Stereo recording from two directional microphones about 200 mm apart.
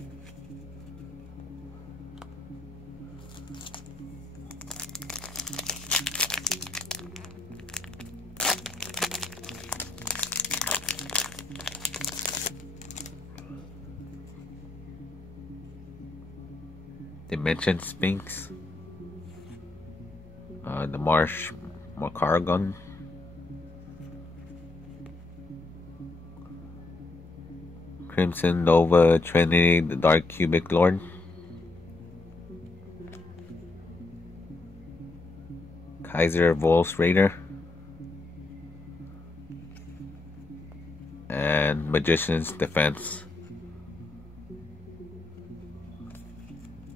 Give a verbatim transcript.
Dimension Sphinx, uh, the Marsh Morcargon, Crimson Nova Trinity, the Dark Cubic Lord, Kaiser Vol's Raider, and Magician's Defense.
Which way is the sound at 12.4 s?
35° left (ahead or behind).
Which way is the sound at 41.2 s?
10° left (ahead or behind).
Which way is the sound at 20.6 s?
10° left (ahead or behind).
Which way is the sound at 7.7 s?
5° left (ahead or behind).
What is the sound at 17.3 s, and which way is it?
Speech, 5° left (ahead or behind).